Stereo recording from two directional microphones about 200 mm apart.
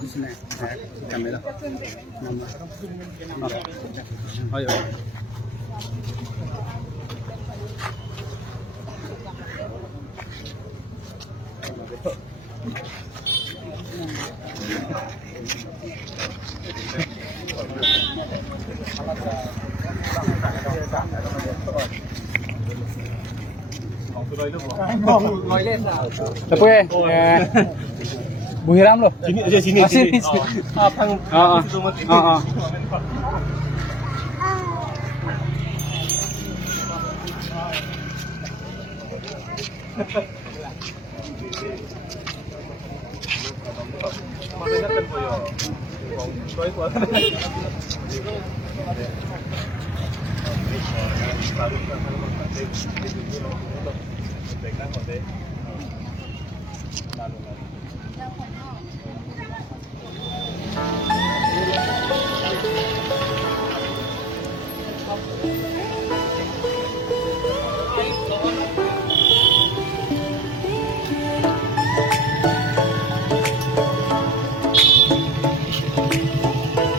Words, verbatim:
इसमें है कैमरा आयो Tapi eh Bu Hiram loh. Sini aja sini. Oh, sini. Oh. Apa? Heeh. Heeh.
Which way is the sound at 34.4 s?
5° right (ahead or behind).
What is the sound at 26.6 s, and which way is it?
Speech, 50° left (ahead or behind).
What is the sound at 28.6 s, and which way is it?
Speech, 45° left (ahead or behind).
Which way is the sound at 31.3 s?
10° left (ahead or behind).